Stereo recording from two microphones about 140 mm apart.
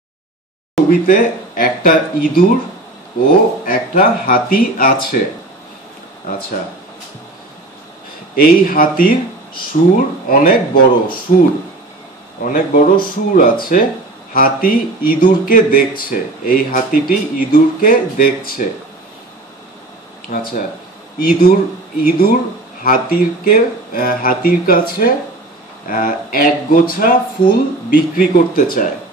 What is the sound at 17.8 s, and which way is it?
Speech, 90° left.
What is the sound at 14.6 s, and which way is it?
Speech, 90° left.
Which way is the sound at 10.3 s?
90° left.